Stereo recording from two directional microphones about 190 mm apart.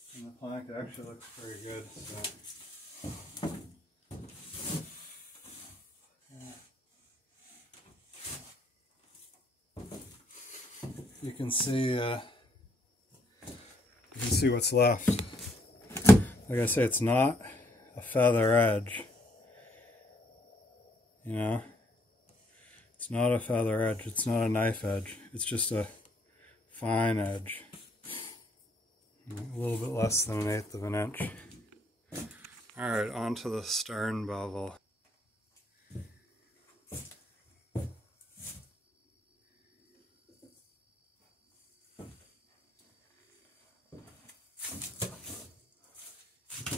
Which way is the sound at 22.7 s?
5° left (ahead or behind).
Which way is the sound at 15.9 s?
15° left (ahead or behind).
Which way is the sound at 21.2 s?
10° left (ahead or behind).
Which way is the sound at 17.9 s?
10° left (ahead or behind).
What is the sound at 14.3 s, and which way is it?
Speech, 60° left (ahead or behind).